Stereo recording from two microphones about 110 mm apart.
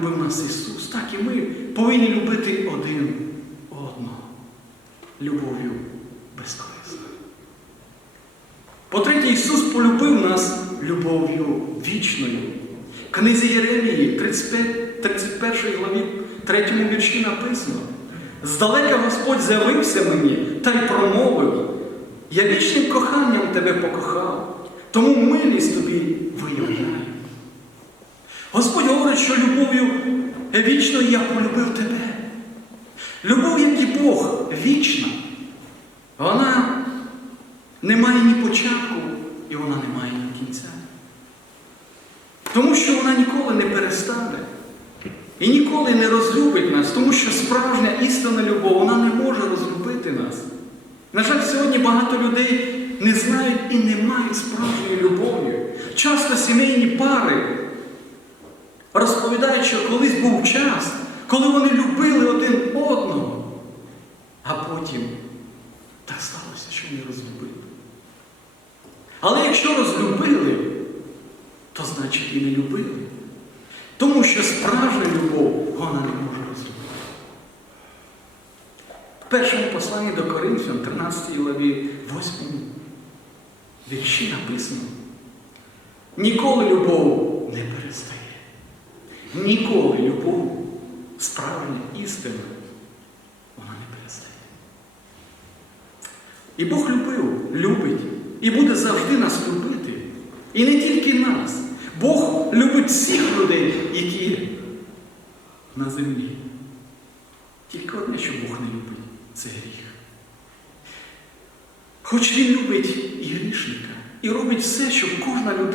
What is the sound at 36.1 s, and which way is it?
A man's voice, 25° left (ahead or behind).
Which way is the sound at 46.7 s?
25° left (ahead or behind).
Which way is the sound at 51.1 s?
25° left (ahead or behind).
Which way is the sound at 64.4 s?
25° left (ahead or behind).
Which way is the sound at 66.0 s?
25° left (ahead or behind).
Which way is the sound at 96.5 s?
30° left (ahead or behind).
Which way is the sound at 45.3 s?
25° left (ahead or behind).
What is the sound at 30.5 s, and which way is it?
A man's voice, 25° left (ahead or behind).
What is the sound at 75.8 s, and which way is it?
Speech, 25° left (ahead or behind).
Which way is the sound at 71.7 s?
25° left (ahead or behind).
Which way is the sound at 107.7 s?
25° left (ahead or behind).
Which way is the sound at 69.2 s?
25° left (ahead or behind).